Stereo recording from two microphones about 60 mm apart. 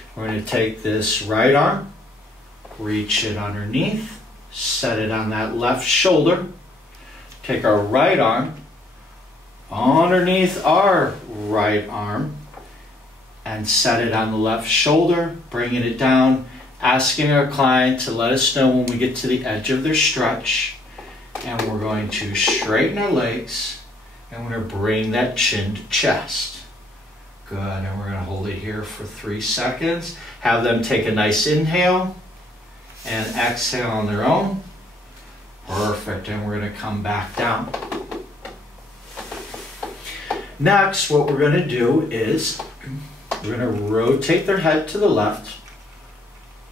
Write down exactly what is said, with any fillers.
We're going to take this right arm, reach it underneath, set it on that left shoulder. Take our right arm underneath our right arm and set it on the left shoulder, bringing it down, asking our client to let us know when we get to the edge of their stretch. And we're going to straighten our legs and we're going to bring that chin to chest. Good, and we're going to hold it here for three seconds. Have them take a nice inhale and exhale on their own. Perfect, and we're going to come back down. Next, what we're going to do is we're going to rotate their head to the left.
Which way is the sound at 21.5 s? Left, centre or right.
Centre.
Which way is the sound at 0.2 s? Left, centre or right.
Centre.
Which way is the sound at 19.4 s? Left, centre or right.
Centre.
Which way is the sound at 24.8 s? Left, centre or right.
Centre.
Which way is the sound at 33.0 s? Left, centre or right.
Centre.